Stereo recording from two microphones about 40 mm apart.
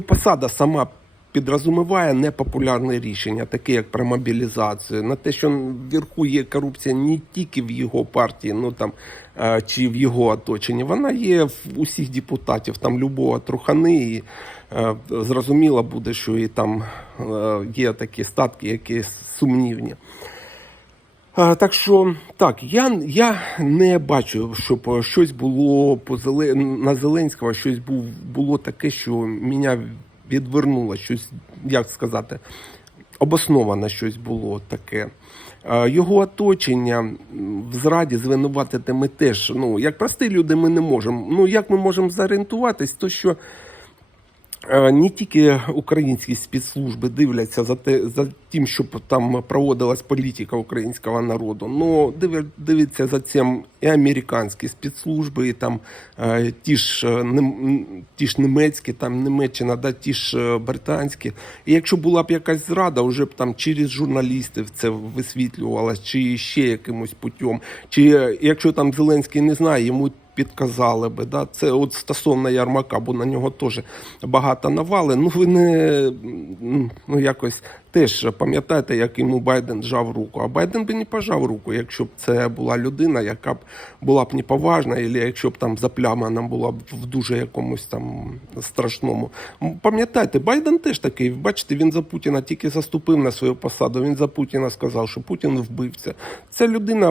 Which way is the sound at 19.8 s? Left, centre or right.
Left.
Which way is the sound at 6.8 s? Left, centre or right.
Left.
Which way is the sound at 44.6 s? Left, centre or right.
Left.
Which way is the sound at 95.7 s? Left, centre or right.
Left.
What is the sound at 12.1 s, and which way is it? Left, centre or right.
Speech, left.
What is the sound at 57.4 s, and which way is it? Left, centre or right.
Speech, centre.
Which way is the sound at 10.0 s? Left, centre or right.
Left.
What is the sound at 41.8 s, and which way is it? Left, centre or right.
Speech, left.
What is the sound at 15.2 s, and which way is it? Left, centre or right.
Speech, left.